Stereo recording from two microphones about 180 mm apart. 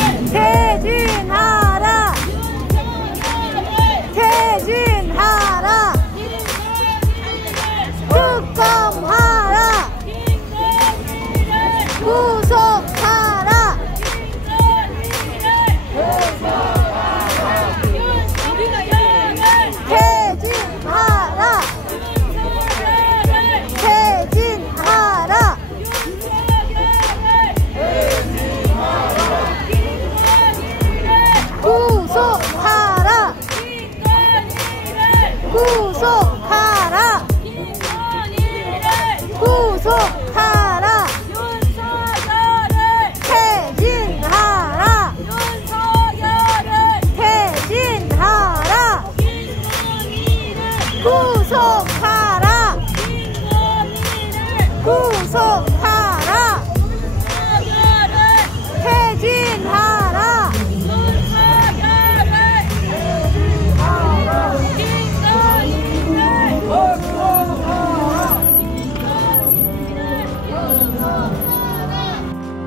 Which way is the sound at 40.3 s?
15° right (ahead or behind).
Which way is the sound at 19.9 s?
15° right (ahead or behind).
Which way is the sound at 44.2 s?
10° right (ahead or behind).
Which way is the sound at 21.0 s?
20° right (ahead or behind).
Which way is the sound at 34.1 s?
50° right (ahead or behind).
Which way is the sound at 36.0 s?
20° right (ahead or behind).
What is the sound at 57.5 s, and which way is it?
Crowd, 60° left (ahead or behind).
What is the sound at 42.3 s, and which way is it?
Music, 15° left (ahead or behind).